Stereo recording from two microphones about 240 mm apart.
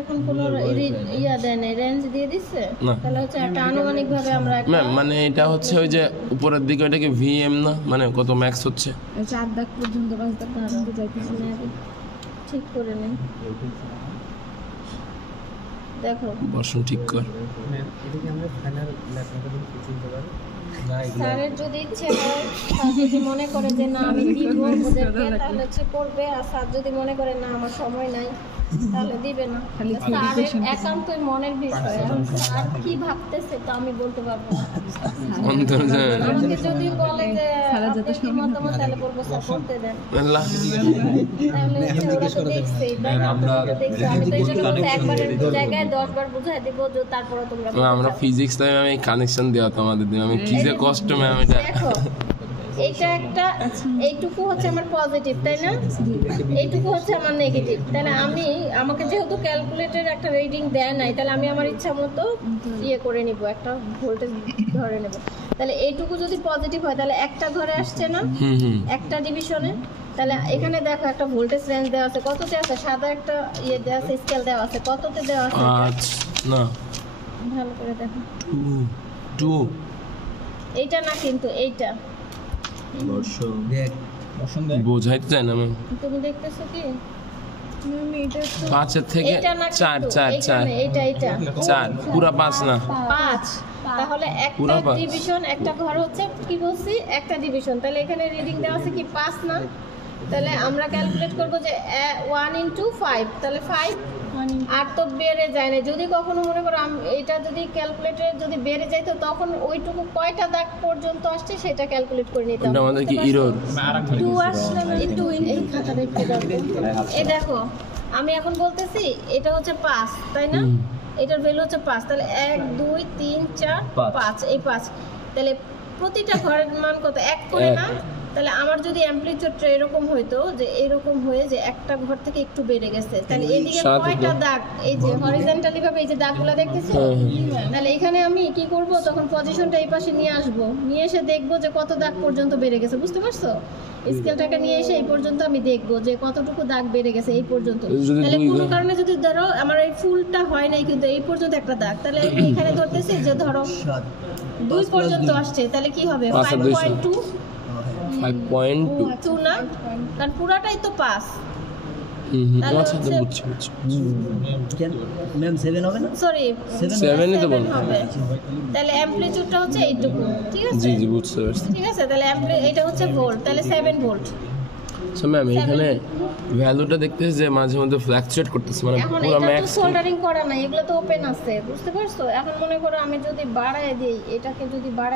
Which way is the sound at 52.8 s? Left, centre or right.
Right.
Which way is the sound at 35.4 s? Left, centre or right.
Right.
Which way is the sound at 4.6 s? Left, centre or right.
Right.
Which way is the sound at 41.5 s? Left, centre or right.
Right.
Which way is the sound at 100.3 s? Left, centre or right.
Right.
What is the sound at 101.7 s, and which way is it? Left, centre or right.
A woman's voice, right.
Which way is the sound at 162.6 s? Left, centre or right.
Right.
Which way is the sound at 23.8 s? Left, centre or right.
Right.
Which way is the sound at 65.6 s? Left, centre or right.
Centre.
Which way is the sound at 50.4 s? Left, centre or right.
Right.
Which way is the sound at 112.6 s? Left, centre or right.
Right.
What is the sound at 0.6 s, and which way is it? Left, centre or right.
A woman's voice, right.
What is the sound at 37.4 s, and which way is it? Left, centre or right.
Speech, right.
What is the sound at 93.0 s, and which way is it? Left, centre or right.
A woman's voice, right.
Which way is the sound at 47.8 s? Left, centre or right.
Right.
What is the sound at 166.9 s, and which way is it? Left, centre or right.
Speech, right.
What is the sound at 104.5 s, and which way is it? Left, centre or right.
A woman's voice, right.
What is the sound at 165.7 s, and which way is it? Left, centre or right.
A woman's voice, right.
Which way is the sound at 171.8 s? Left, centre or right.
Right.